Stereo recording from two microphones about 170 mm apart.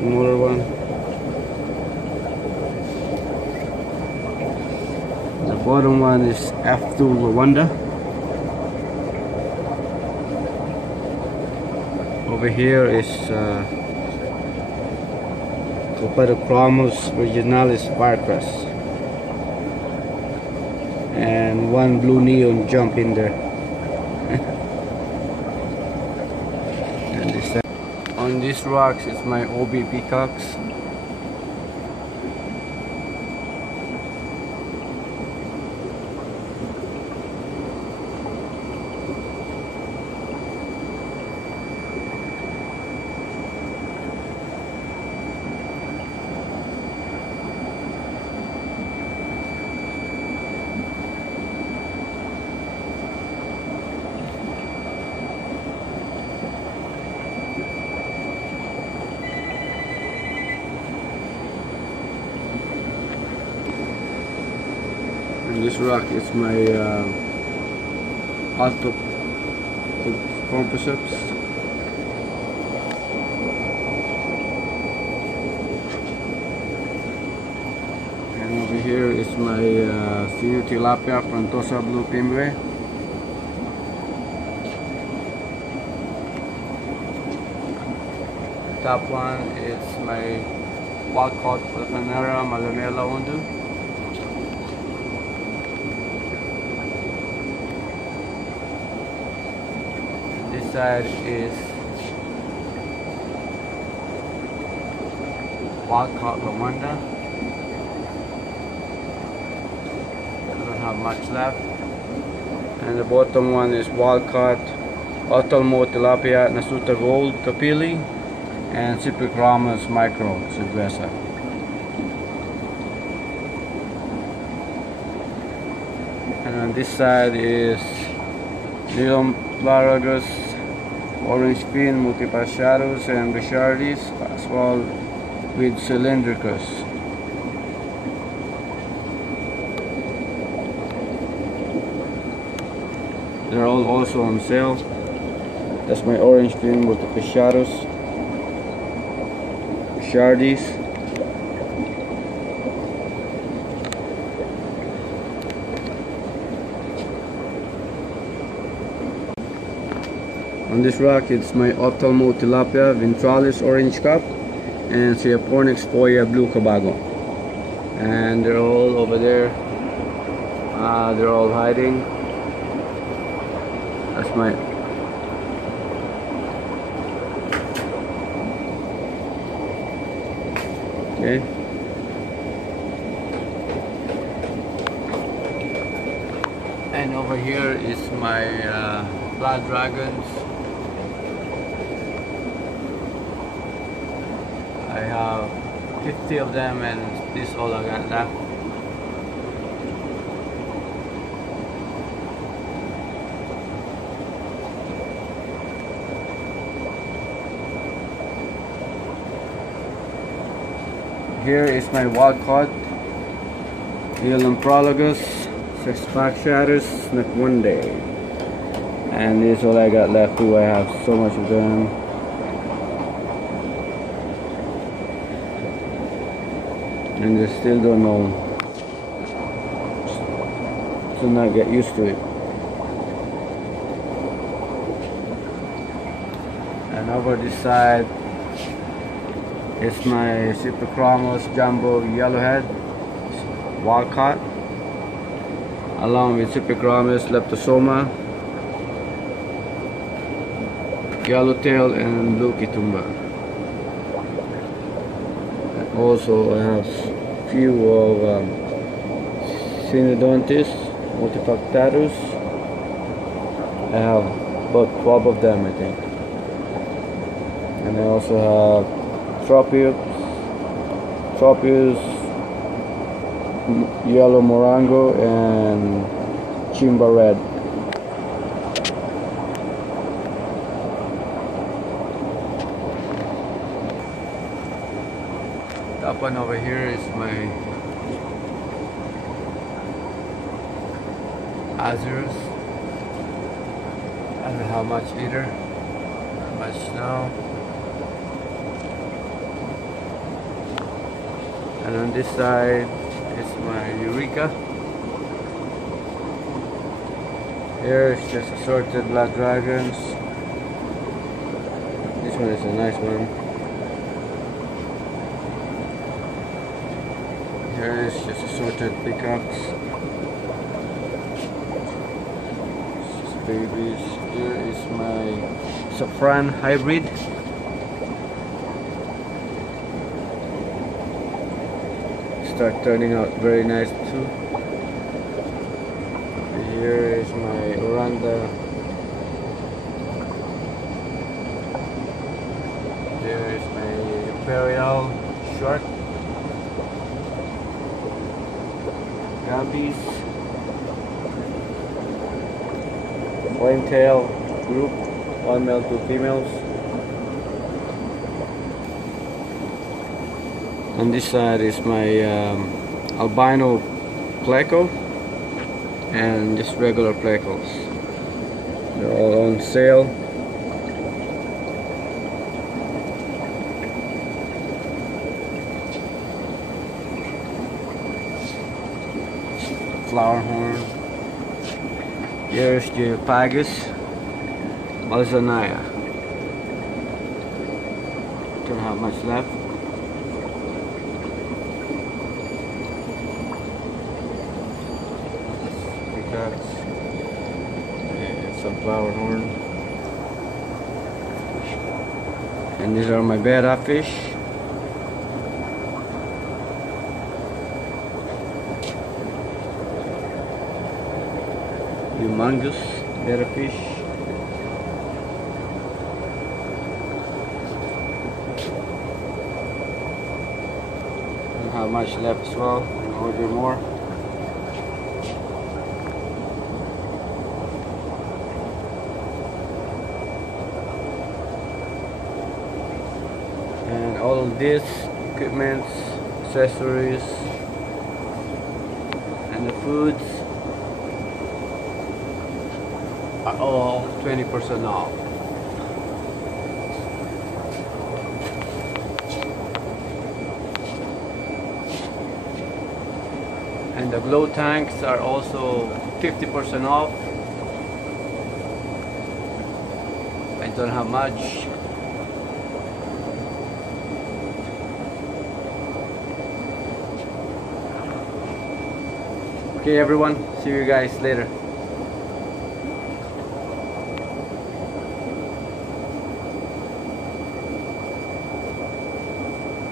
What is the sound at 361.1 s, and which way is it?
Speech, centre (ahead or behind).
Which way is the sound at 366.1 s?
5° left (ahead or behind).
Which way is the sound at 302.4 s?
Centre (ahead or behind).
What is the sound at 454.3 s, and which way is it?
Speech, centre (ahead or behind).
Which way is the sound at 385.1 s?
10° right (ahead or behind).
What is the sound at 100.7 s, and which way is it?
Speech, centre (ahead or behind).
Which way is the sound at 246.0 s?
5° left (ahead or behind).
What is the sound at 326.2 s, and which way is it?
Speech, centre (ahead or behind).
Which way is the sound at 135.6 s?
5° left (ahead or behind).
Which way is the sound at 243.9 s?
10° left (ahead or behind).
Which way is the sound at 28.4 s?
5° right (ahead or behind).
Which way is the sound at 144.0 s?
5° left (ahead or behind).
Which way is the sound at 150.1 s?
5° left (ahead or behind).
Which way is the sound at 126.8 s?
10° left (ahead or behind).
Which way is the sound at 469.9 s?
10° left (ahead or behind).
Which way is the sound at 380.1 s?
5° right (ahead or behind).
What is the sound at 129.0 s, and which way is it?
Speech, 10° left (ahead or behind).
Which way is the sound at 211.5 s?
15° left (ahead or behind).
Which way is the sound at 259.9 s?
Centre (ahead or behind).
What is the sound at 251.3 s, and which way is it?
Speech, 5° left (ahead or behind).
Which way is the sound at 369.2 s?
5° right (ahead or behind).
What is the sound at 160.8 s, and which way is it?
Speech, 15° left (ahead or behind).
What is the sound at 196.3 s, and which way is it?
Speech, 5° left (ahead or behind).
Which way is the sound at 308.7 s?
5° right (ahead or behind).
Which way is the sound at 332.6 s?
5° right (ahead or behind).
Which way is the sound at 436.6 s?
5° right (ahead or behind).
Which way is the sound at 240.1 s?
10° left (ahead or behind).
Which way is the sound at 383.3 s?
5° right (ahead or behind).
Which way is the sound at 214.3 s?
20° left (ahead or behind).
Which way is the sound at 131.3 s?
10° left (ahead or behind).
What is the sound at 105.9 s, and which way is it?
Speech, 5° left (ahead or behind).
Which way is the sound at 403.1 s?
Centre (ahead or behind).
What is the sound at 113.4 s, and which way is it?
Speech, 5° left (ahead or behind).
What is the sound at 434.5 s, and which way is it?
Speech, centre (ahead or behind).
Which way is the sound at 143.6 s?
5° left (ahead or behind).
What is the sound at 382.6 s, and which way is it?
Speech, 15° left (ahead or behind).